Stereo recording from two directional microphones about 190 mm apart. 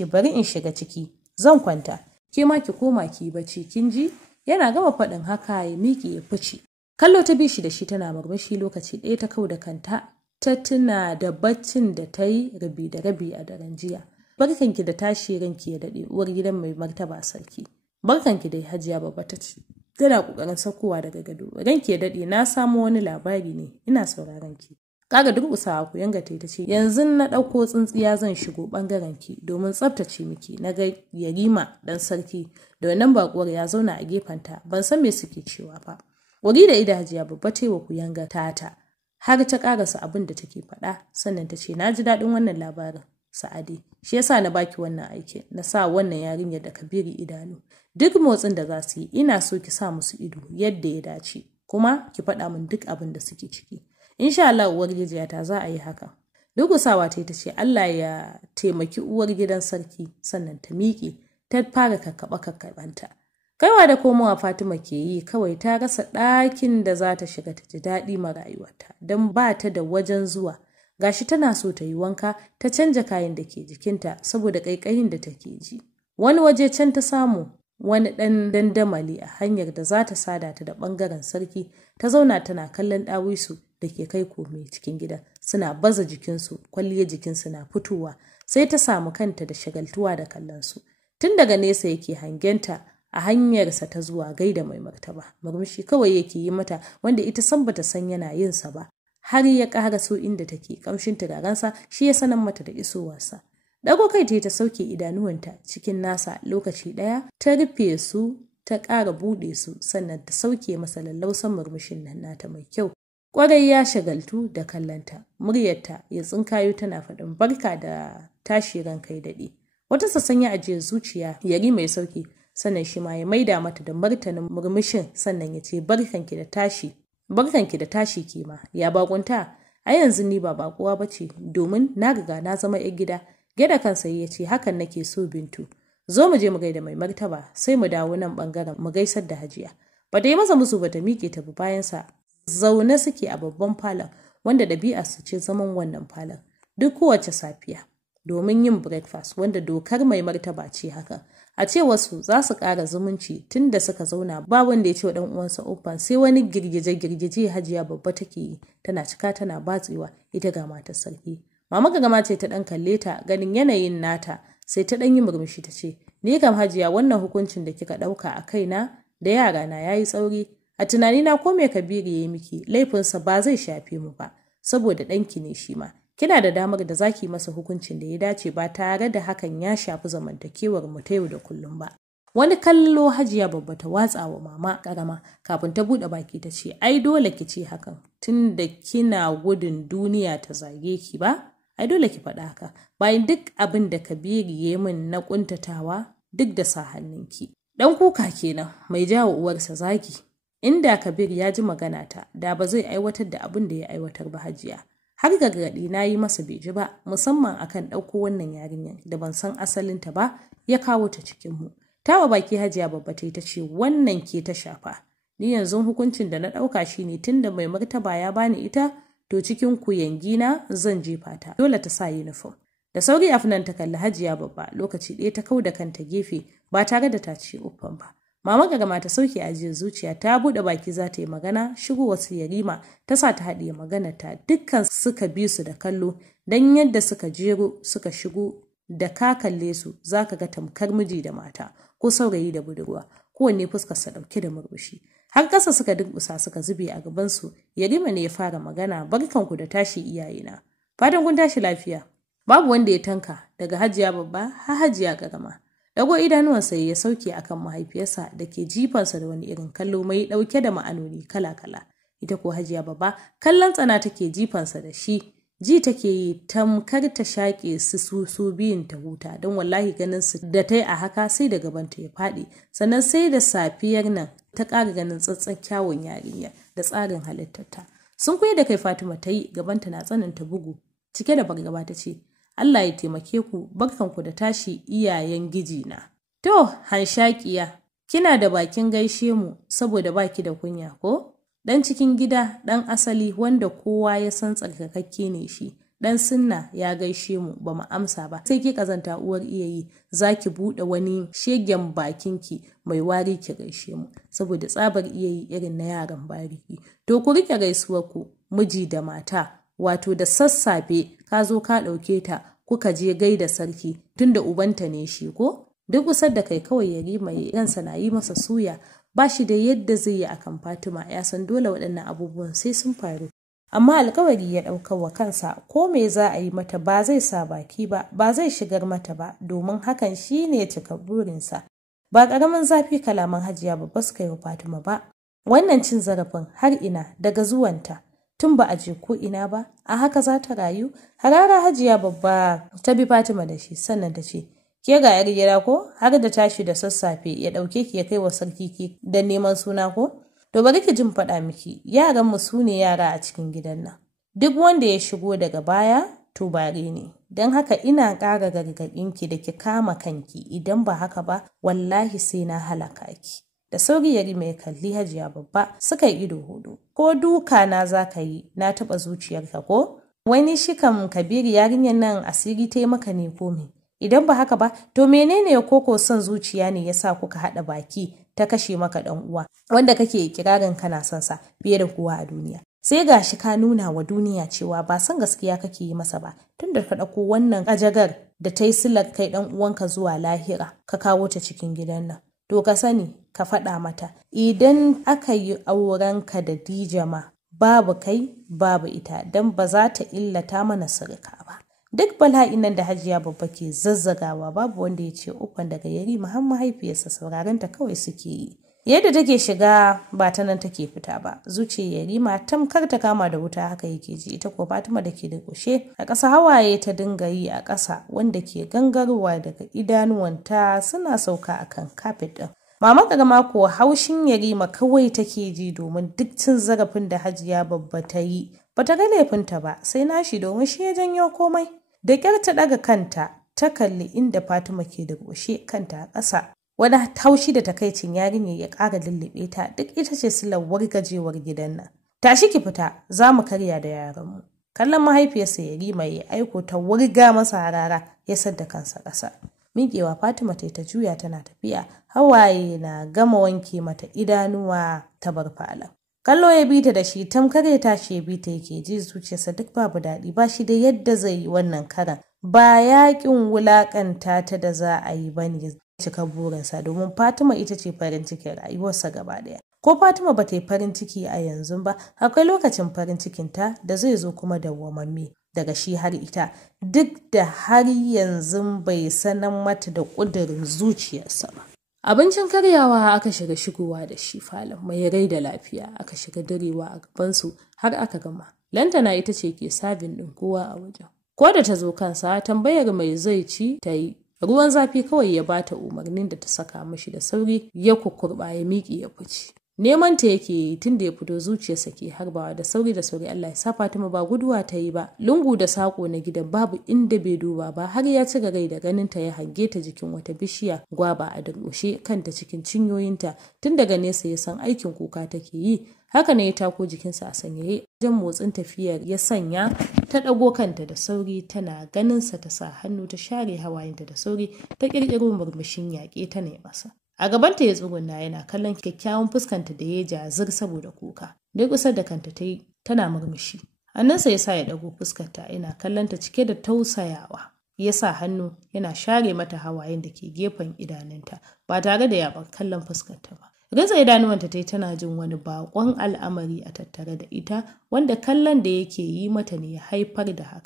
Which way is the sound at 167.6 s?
20° right (ahead or behind).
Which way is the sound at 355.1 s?
15° right (ahead or behind).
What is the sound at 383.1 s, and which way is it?
A woman's voice, 20° right (ahead or behind).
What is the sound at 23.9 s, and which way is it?
A woman's voice, 25° right (ahead or behind).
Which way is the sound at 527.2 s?
20° right (ahead or behind).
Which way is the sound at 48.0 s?
20° right (ahead or behind).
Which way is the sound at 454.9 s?
20° right (ahead or behind).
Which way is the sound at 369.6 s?
30° right (ahead or behind).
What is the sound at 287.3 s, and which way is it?
A woman's voice, 20° right (ahead or behind).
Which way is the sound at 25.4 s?
30° right (ahead or behind).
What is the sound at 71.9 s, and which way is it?
A woman's voice, 20° right (ahead or behind).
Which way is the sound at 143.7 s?
20° right (ahead or behind).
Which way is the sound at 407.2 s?
15° right (ahead or behind).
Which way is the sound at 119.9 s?
15° right (ahead or behind).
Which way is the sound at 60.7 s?
15° right (ahead or behind).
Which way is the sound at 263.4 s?
20° right (ahead or behind).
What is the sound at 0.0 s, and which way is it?
Speech, 15° right (ahead or behind).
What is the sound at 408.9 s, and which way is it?
A woman's voice, 15° right (ahead or behind).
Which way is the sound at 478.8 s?
15° right (ahead or behind).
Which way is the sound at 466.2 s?
30° right (ahead or behind).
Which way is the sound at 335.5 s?
15° right (ahead or behind).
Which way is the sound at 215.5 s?
15° right (ahead or behind).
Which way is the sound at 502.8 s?
20° right (ahead or behind).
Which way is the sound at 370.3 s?
15° right (ahead or behind).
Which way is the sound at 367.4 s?
15° right (ahead or behind).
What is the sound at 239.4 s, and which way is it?
A woman's voice, 15° right (ahead or behind).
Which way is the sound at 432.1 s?
15° right (ahead or behind).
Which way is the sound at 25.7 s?
15° right (ahead or behind).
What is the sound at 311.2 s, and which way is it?
Speech, 20° right (ahead or behind).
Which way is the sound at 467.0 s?
15° right (ahead or behind).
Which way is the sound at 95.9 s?
15° right (ahead or behind).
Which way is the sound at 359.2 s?
15° right (ahead or behind).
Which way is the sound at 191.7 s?
25° right (ahead or behind).